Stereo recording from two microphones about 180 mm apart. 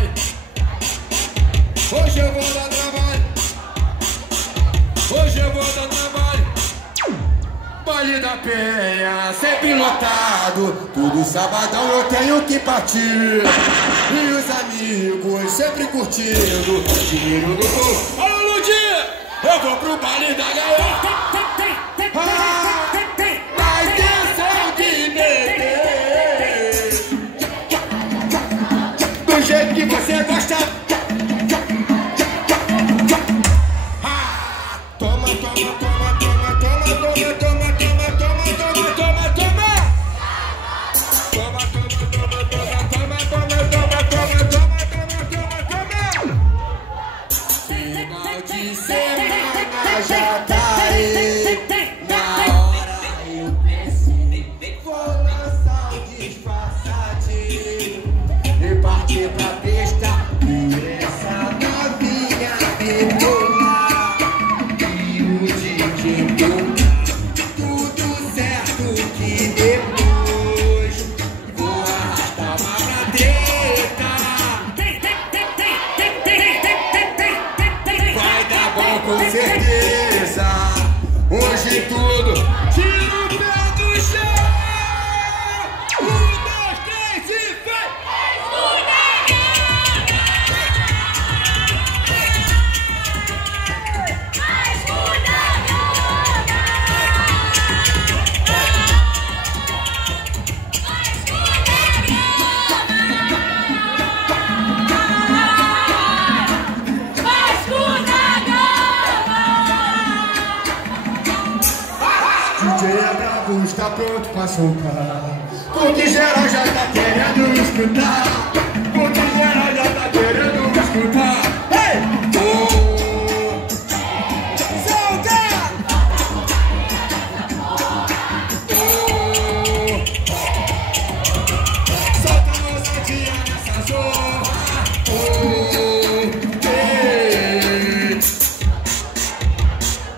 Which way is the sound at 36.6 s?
50° right (ahead or behind).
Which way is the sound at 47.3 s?
30° right (ahead or behind).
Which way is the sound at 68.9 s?
55° right (ahead or behind).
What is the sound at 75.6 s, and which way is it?
Music, 45° right (ahead or behind).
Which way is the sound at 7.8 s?
25° right (ahead or behind).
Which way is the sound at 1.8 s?
40° right (ahead or behind).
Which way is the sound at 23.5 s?
20° right (ahead or behind).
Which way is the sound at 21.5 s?
25° right (ahead or behind).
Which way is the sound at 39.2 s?
25° right (ahead or behind).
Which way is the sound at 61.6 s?
60° right (ahead or behind).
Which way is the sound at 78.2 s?
30° right (ahead or behind).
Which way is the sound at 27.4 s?
30° right (ahead or behind).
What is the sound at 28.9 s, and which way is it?
Music, 10° right (ahead or behind).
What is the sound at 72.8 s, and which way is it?
Music, 40° right (ahead or behind).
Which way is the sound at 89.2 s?
45° right (ahead or behind).